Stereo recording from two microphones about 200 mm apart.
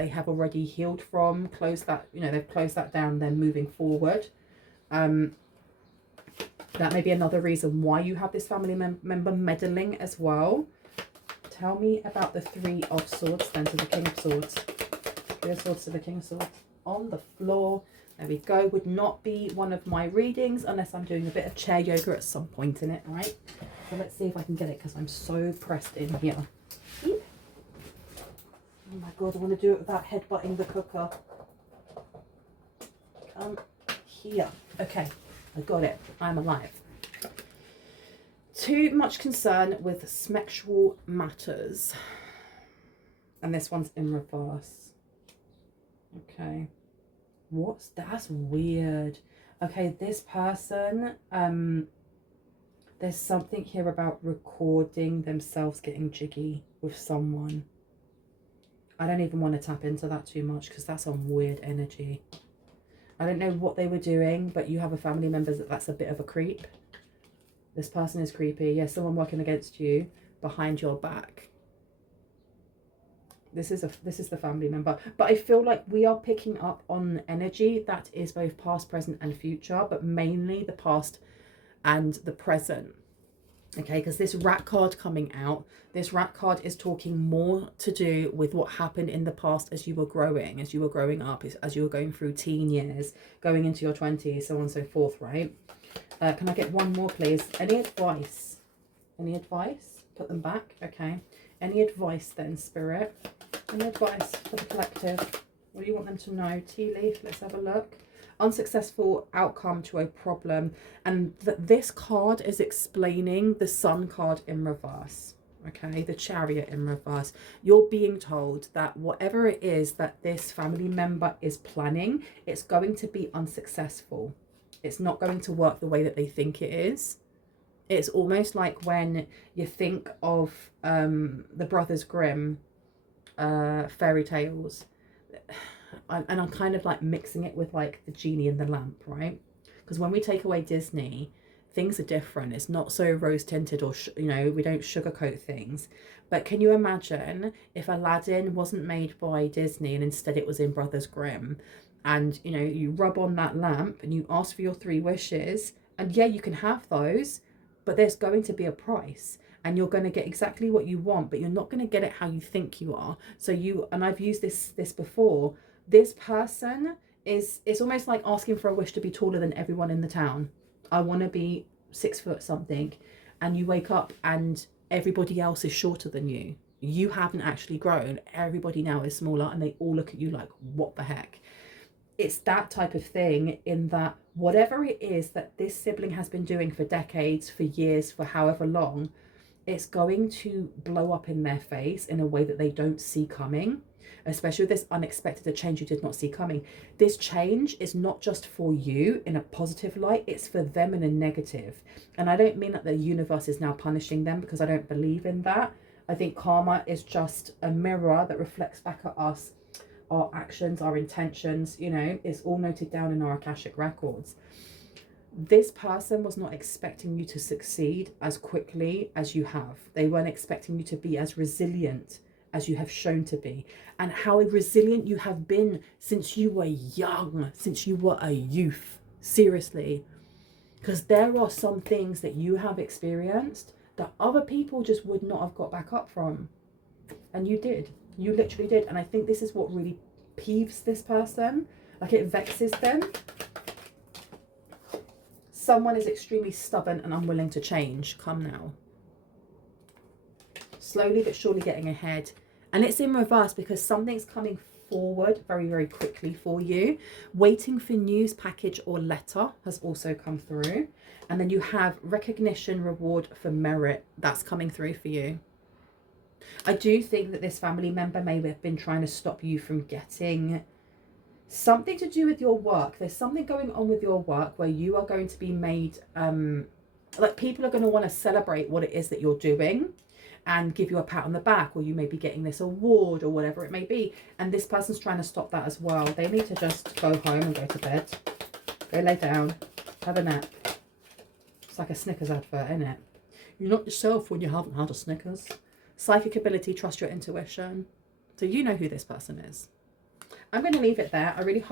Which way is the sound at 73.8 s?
50° right (ahead or behind).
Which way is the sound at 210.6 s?
35° right (ahead or behind).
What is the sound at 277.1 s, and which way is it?
Speech, 65° right (ahead or behind).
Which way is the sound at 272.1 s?
60° right (ahead or behind).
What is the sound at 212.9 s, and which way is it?
Speech, 55° right (ahead or behind).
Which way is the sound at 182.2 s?
50° right (ahead or behind).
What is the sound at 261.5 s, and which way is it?
Speech, 60° right (ahead or behind).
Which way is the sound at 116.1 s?
60° right (ahead or behind).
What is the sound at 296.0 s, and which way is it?
Speech, 65° right (ahead or behind).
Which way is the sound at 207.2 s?
60° right (ahead or behind).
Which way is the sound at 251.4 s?
60° right (ahead or behind).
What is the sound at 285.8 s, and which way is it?
Speech, 45° right (ahead or behind).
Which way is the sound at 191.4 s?
55° right (ahead or behind).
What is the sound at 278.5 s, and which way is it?
Speech, 60° right (ahead or behind).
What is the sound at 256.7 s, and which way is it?
Speech, 60° right (ahead or behind).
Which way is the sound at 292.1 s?
65° right (ahead or behind).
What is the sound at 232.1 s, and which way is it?
A woman's voice, 60° right (ahead or behind).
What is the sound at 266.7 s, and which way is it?
Speech, 60° right (ahead or behind).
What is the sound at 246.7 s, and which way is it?
A woman's voice, 65° right (ahead or behind).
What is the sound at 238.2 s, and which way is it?
A woman's voice, 60° right (ahead or behind).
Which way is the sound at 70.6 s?
65° right (ahead or behind).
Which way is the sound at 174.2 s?
65° right (ahead or behind).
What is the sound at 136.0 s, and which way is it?
Speech, 60° right (ahead or behind).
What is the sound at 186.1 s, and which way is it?
Speech, 60° right (ahead or behind).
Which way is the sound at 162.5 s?
65° right (ahead or behind).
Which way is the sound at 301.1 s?
60° right (ahead or behind).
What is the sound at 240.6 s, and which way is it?
A woman's voice, 60° right (ahead or behind).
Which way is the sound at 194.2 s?
60° right (ahead or behind).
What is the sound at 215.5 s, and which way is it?
Speech, 60° right (ahead or behind).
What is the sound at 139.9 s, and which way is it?
Speech, 60° right (ahead or behind).